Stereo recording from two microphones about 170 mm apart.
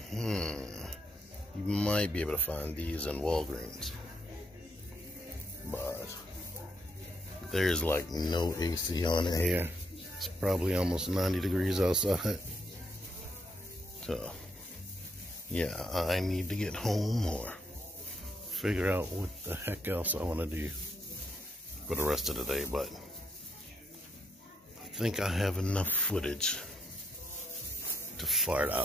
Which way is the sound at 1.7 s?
5° left (ahead or behind).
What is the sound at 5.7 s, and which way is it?
Music, 15° left (ahead or behind).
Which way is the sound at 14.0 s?
5° left (ahead or behind).